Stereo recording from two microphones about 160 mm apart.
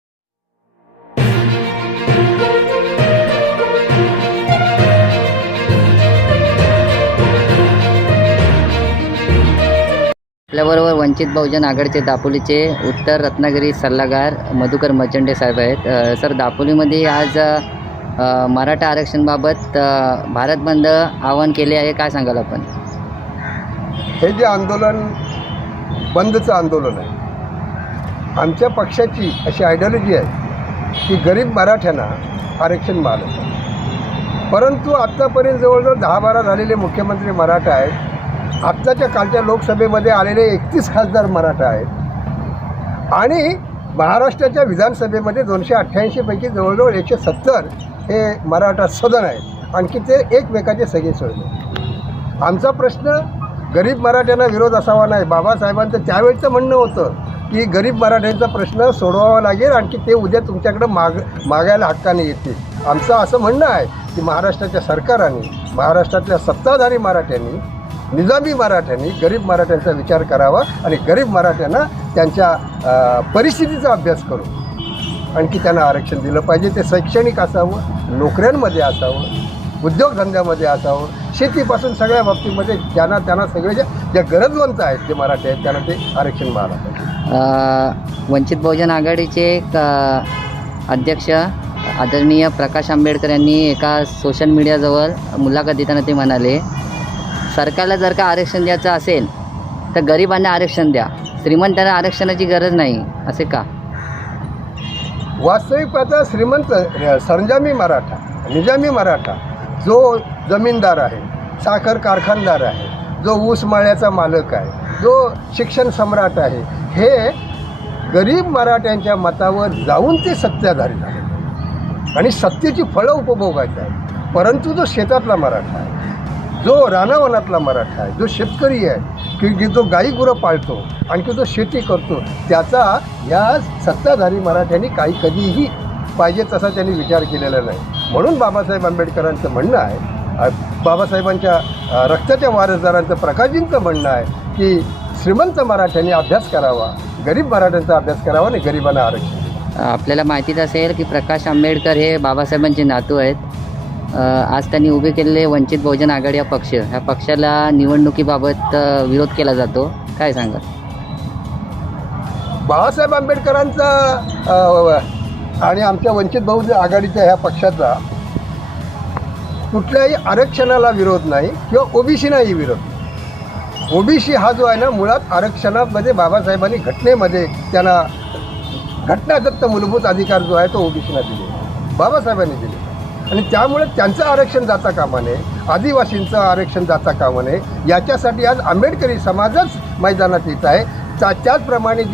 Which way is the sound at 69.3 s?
20° left (ahead or behind).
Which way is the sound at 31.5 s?
20° left (ahead or behind).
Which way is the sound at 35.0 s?
20° left (ahead or behind).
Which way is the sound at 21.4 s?
Centre (ahead or behind).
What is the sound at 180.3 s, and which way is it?
Speech, 20° left (ahead or behind).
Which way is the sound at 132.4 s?
20° left (ahead or behind).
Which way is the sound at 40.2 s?
5° right (ahead or behind).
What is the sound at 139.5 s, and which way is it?
Speech, 15° left (ahead or behind).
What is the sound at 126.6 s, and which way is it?
Speech, 15° left (ahead or behind).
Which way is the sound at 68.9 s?
Centre (ahead or behind).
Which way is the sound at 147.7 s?
20° left (ahead or behind).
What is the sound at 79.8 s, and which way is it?
Speech, 20° left (ahead or behind).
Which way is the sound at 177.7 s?
20° left (ahead or behind).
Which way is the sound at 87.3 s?
Centre (ahead or behind).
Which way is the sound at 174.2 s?
20° left (ahead or behind).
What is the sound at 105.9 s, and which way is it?
Speech, 20° left (ahead or behind).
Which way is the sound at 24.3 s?
20° left (ahead or behind).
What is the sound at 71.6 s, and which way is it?
Speech, centre (ahead or behind).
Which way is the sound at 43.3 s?
5° right (ahead or behind).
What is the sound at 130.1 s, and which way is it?
Speech, 20° left (ahead or behind).